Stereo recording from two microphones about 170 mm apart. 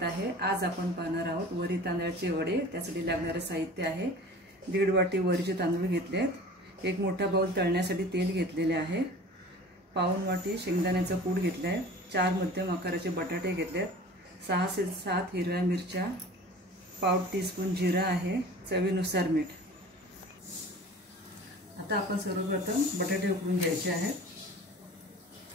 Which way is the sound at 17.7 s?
70° right (ahead or behind).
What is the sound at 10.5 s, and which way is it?
Speech, 80° right.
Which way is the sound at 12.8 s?
70° right (ahead or behind).